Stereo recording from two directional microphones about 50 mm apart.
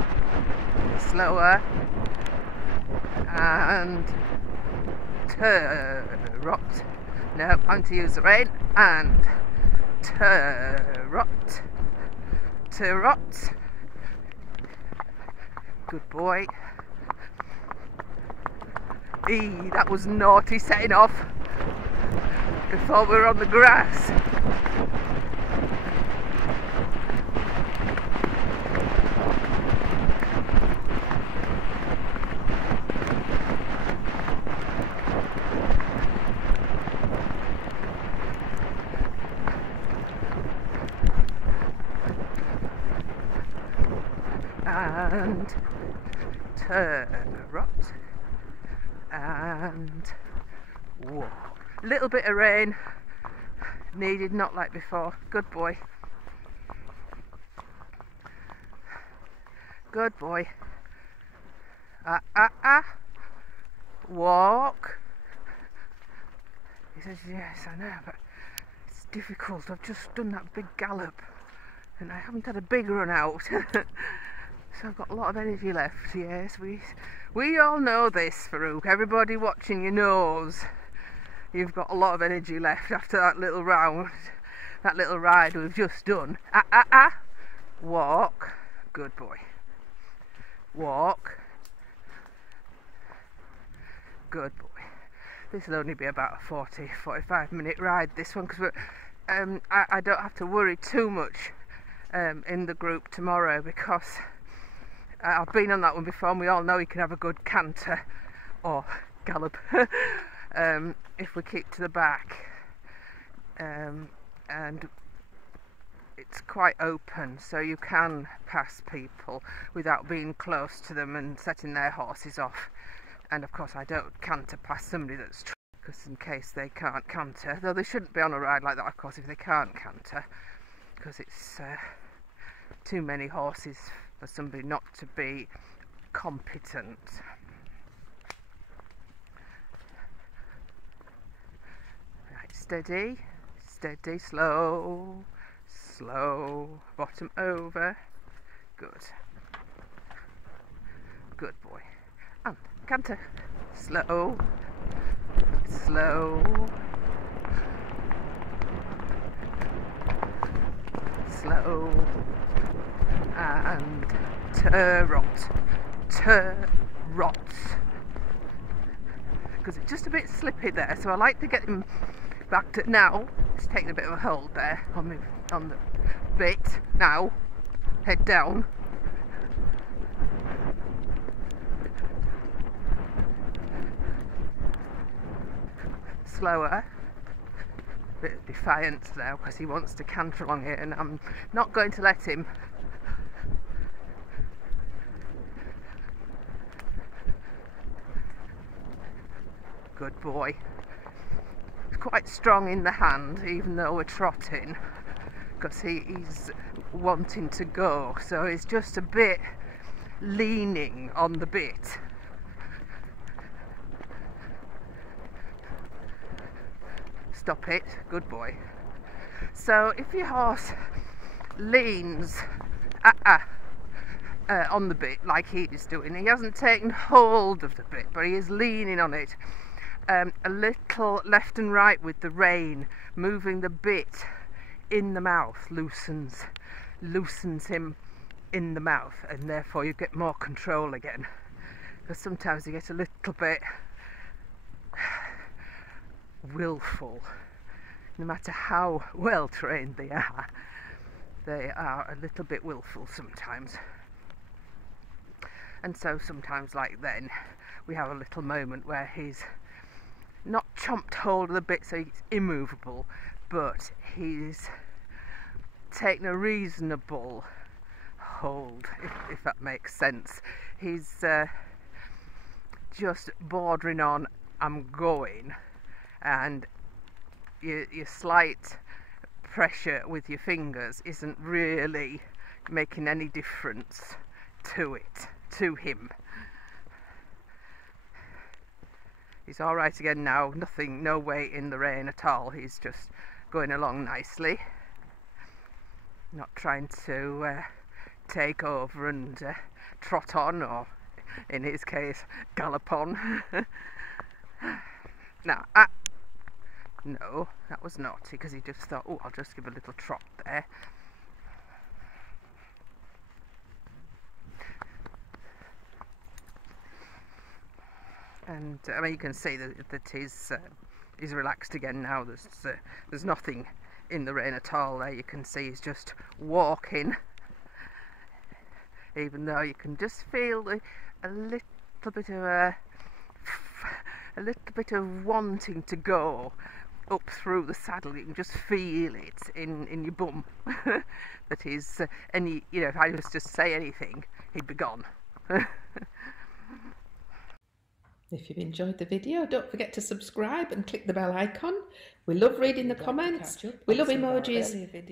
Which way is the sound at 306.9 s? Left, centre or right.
Right.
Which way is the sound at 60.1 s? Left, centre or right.
Centre.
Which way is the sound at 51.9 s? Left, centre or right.
Left.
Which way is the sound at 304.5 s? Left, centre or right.
Centre.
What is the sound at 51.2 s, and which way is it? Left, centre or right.
Speech, centre.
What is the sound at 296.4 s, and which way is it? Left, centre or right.
Speech, centre.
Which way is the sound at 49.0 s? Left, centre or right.
Centre.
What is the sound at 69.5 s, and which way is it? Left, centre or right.
A man's voice, left.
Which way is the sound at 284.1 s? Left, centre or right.
Left.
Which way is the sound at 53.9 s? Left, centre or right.
Left.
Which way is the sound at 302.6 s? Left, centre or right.
Left.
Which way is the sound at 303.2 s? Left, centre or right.
Centre.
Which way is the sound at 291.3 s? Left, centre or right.
Left.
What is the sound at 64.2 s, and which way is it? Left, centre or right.
Speech, left.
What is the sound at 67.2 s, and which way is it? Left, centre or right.
A man's voice, left.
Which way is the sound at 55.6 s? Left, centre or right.
Right.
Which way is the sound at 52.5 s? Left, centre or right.
Left.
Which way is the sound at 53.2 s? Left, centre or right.
Left.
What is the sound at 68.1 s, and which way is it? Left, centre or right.
Speech, centre.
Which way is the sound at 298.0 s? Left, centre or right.
Left.